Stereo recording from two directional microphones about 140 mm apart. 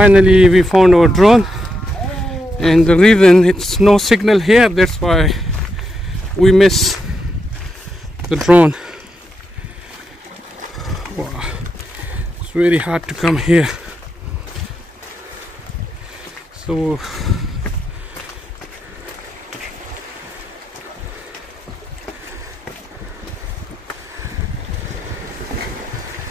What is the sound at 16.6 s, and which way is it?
Speech, 5° right (ahead or behind).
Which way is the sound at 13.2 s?
Centre (ahead or behind).